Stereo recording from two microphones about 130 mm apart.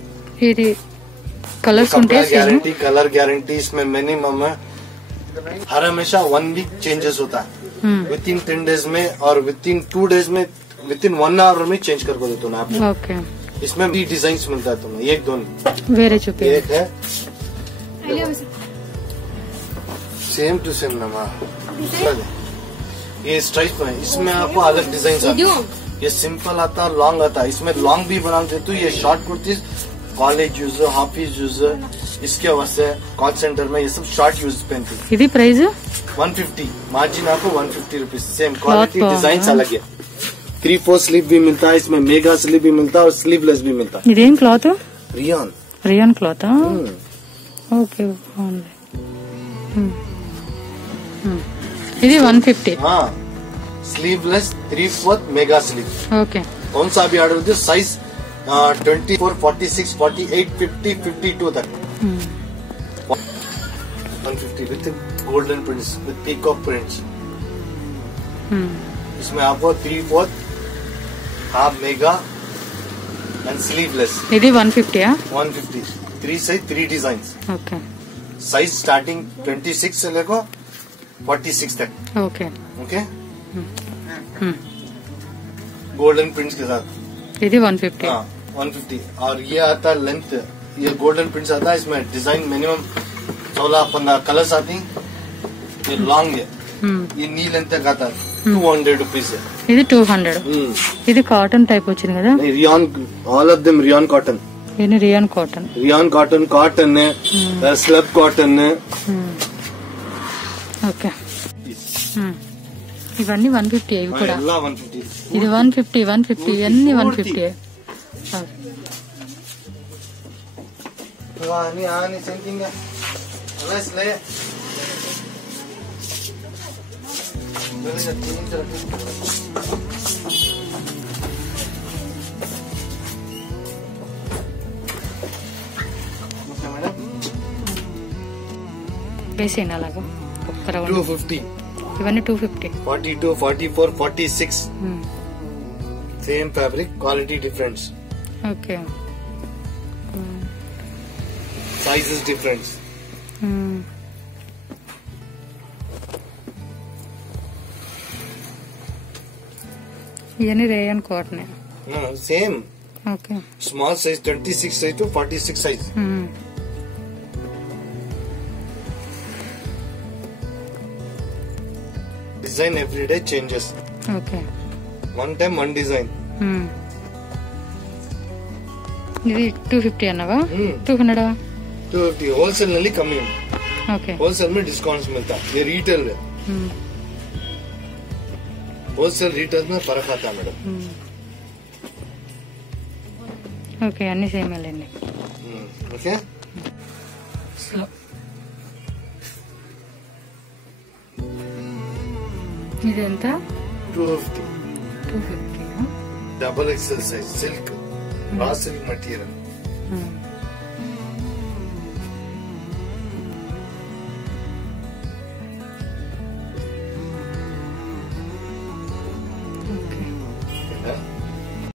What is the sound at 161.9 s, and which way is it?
Speech, 55° right (ahead or behind).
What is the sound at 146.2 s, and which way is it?
Speech, 55° right (ahead or behind).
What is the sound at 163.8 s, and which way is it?
Speech, 50° right (ahead or behind).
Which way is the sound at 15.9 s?
25° right (ahead or behind).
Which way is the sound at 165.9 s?
20° left (ahead or behind).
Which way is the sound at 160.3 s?
20° left (ahead or behind).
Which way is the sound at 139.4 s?
Centre (ahead or behind).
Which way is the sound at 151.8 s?
55° right (ahead or behind).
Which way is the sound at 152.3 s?
55° right (ahead or behind).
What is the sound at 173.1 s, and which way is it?
Speech, 55° right (ahead or behind).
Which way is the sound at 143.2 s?
45° right (ahead or behind).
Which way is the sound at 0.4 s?
5° right (ahead or behind).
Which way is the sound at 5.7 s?
Centre (ahead or behind).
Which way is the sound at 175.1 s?
50° right (ahead or behind).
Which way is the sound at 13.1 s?
5° right (ahead or behind).